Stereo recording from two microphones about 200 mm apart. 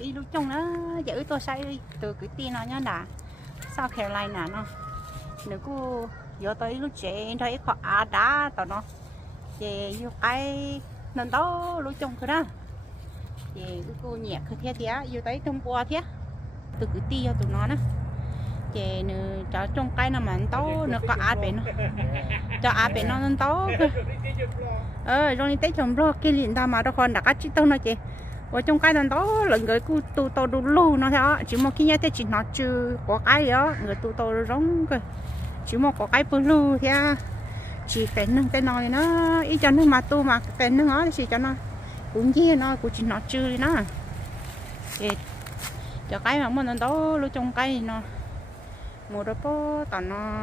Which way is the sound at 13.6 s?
5° right (ahead or behind).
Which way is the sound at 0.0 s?
5° right (ahead or behind).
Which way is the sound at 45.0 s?
10° left (ahead or behind).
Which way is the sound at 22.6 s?
Centre (ahead or behind).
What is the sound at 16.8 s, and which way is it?
A woman's voice, centre (ahead or behind).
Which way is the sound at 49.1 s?
10° left (ahead or behind).